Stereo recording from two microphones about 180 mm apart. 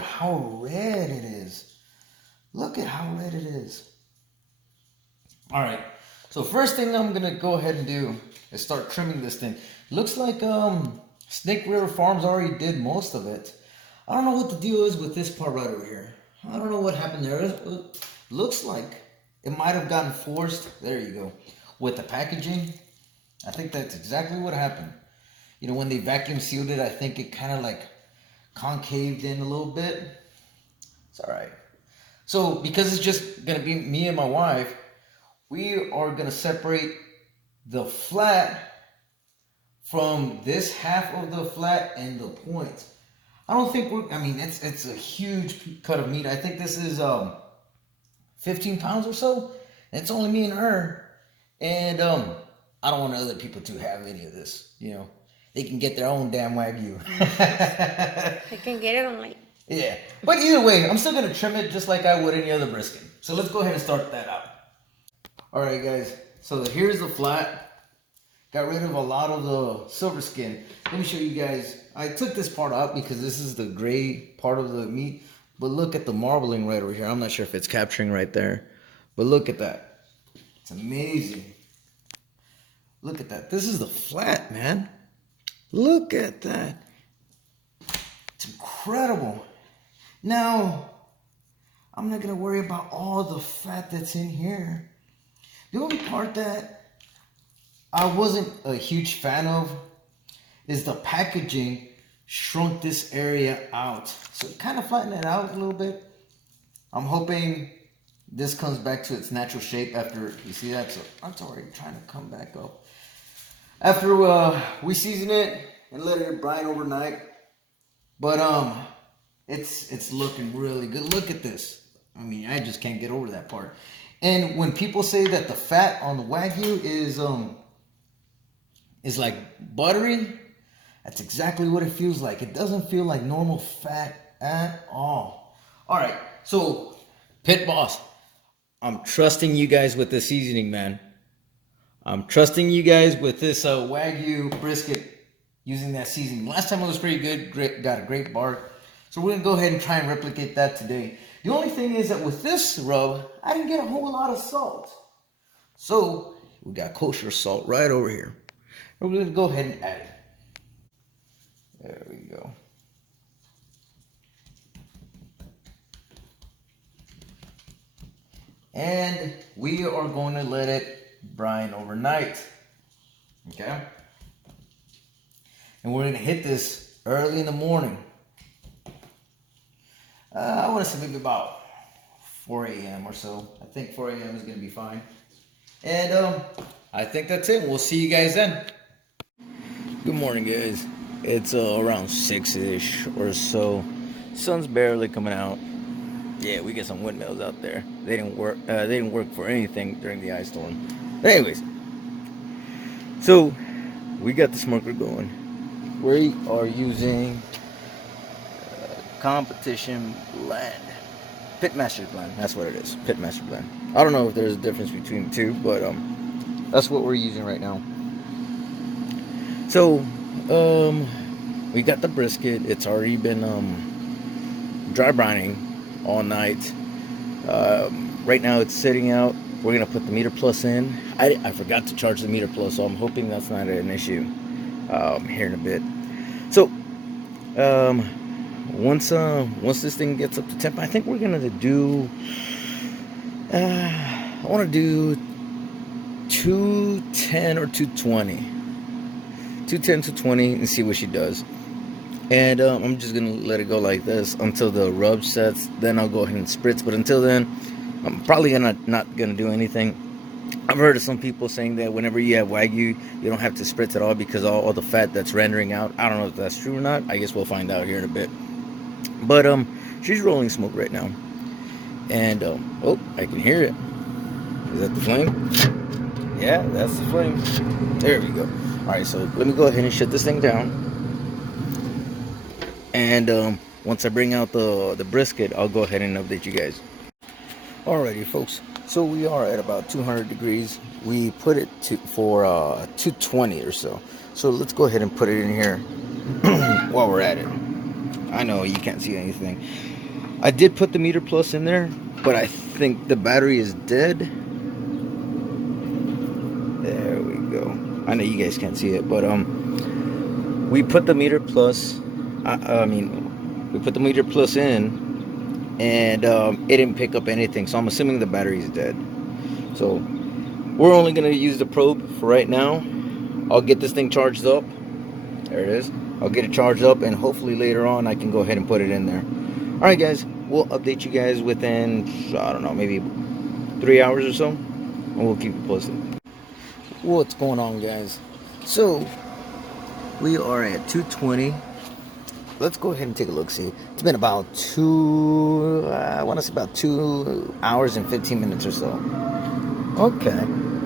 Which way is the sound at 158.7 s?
40° right (ahead or behind).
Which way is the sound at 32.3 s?
20° right (ahead or behind).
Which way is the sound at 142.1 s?
50° right (ahead or behind).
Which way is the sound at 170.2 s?
15° right (ahead or behind).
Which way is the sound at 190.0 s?
20° left (ahead or behind).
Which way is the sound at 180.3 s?
15° right (ahead or behind).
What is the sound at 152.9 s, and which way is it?
A man's voice, 25° right (ahead or behind).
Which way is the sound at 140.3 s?
50° right (ahead or behind).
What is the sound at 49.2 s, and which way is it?
Speech, 35° right (ahead or behind).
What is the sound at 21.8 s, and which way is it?
Speech, 20° right (ahead or behind).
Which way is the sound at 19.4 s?
30° right (ahead or behind).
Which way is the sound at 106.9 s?
20° right (ahead or behind).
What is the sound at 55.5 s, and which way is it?
Speech, 25° right (ahead or behind).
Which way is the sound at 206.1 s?
30° left (ahead or behind).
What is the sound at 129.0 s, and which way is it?
A man's voice, 35° right (ahead or behind).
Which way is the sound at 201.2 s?
25° left (ahead or behind).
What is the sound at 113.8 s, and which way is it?
Speech, 20° right (ahead or behind).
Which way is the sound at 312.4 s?
10° right (ahead or behind).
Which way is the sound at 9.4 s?
30° right (ahead or behind).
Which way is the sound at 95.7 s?
10° right (ahead or behind).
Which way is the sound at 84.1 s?
45° right (ahead or behind).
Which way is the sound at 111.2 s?
25° right (ahead or behind).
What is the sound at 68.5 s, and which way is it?
Speech, 20° right (ahead or behind).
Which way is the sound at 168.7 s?
15° right (ahead or behind).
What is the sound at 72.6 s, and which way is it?
Speech, 25° right (ahead or behind).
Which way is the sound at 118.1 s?
15° right (ahead or behind).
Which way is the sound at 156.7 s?
30° right (ahead or behind).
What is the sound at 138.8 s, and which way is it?
Speech, 50° right (ahead or behind).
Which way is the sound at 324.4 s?
10° right (ahead or behind).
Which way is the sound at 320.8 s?
Centre (ahead or behind).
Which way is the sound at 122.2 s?
30° right (ahead or behind).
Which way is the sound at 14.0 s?
35° right (ahead or behind).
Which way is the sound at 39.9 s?
30° right (ahead or behind).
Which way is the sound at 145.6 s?
20° right (ahead or behind).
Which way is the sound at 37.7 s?
30° right (ahead or behind).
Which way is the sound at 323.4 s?
5° left (ahead or behind).